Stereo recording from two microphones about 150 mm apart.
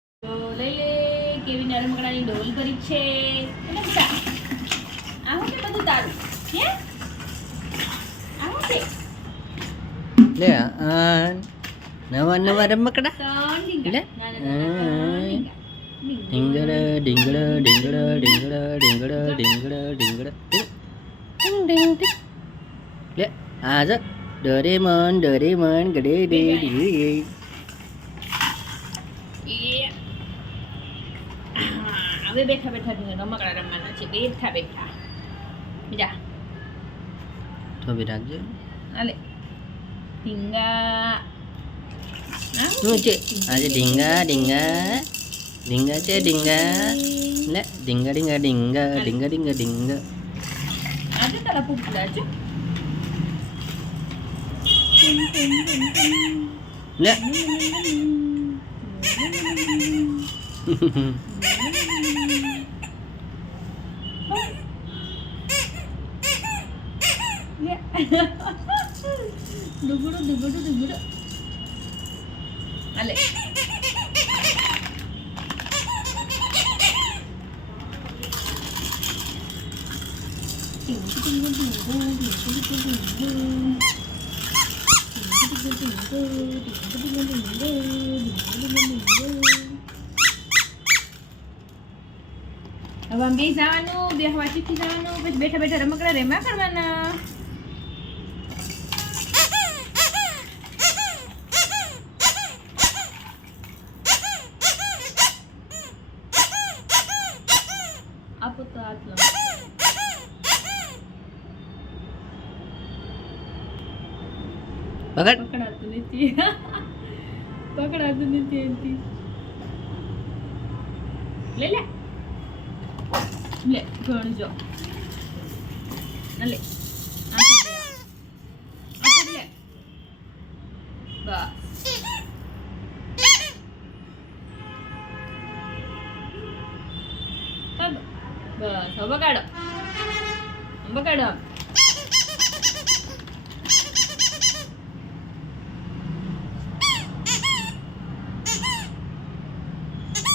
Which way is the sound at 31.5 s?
55° right (ahead or behind).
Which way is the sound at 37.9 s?
5° left (ahead or behind).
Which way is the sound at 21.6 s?
10° left (ahead or behind).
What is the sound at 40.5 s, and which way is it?
A woman's voice, 40° right (ahead or behind).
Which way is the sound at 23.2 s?
10° left (ahead or behind).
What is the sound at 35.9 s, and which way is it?
Speech, 45° right (ahead or behind).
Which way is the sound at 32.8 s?
35° right (ahead or behind).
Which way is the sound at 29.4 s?
60° right (ahead or behind).